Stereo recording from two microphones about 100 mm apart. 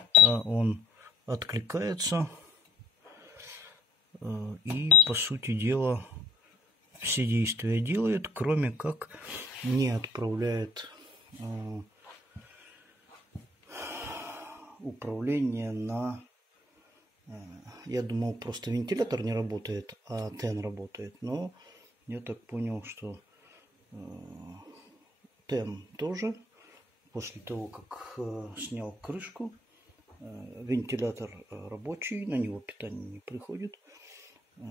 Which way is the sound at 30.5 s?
30° right (ahead or behind).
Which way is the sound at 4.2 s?
20° right (ahead or behind).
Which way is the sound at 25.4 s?
40° right (ahead or behind).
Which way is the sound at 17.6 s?
35° right (ahead or behind).